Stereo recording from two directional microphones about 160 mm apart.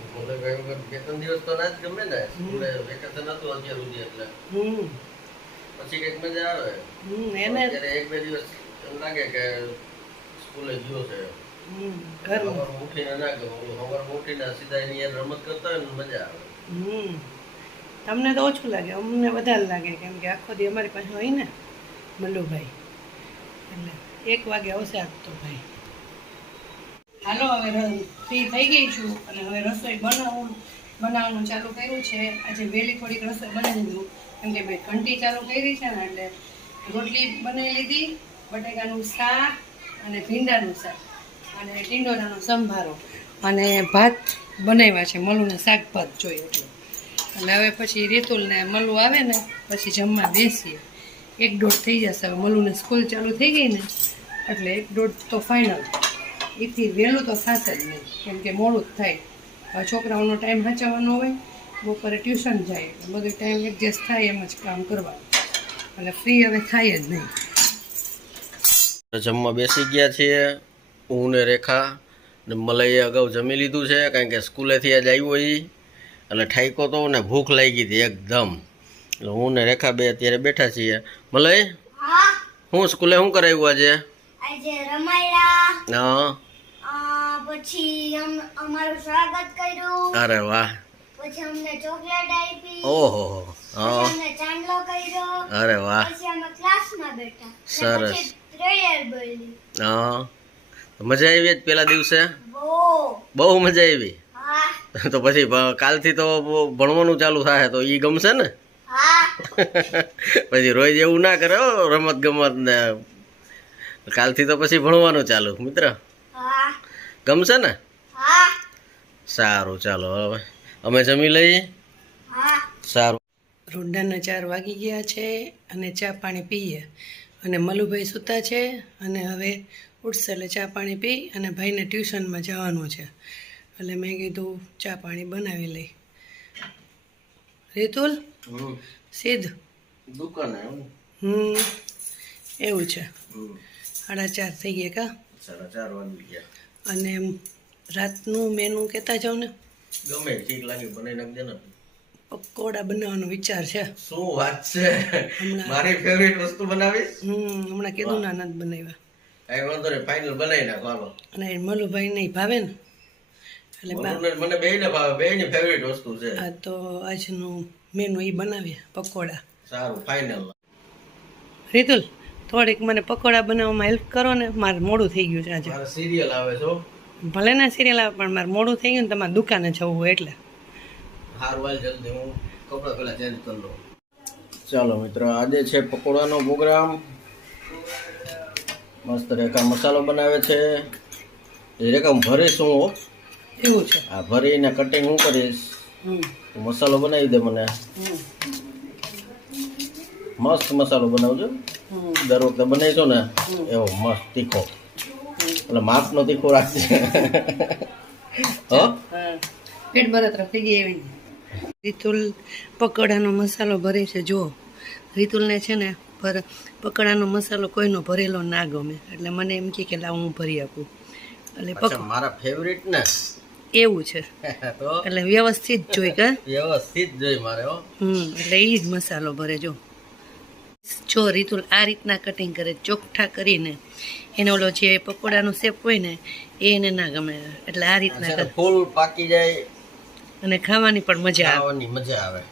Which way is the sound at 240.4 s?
5° left (ahead or behind).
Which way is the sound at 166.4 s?
5° right (ahead or behind).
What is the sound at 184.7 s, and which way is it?
Speech, 30° left (ahead or behind).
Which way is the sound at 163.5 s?
5° right (ahead or behind).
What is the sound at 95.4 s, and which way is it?
Speech, 10° left (ahead or behind).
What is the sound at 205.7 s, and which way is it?
Speech, 25° left (ahead or behind).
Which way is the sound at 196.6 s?
15° left (ahead or behind).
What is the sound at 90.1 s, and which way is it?
Speech, 10° left (ahead or behind).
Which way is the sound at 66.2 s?
75° left (ahead or behind).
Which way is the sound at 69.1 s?
5° left (ahead or behind).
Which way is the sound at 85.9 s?
10° left (ahead or behind).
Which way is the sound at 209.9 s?
90° right.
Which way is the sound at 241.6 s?
35° left (ahead or behind).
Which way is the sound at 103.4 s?
10° left (ahead or behind).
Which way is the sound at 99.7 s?
10° left (ahead or behind).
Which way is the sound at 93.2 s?
20° right (ahead or behind).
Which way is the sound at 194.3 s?
25° left (ahead or behind).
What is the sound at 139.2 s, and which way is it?
Speech, centre (ahead or behind).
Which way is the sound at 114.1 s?
10° left (ahead or behind).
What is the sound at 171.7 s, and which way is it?
Speech, centre (ahead or behind).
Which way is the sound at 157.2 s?
5° right (ahead or behind).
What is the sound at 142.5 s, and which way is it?
Speech, centre (ahead or behind).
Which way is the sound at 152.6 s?
5° right (ahead or behind).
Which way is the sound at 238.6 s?
20° left (ahead or behind).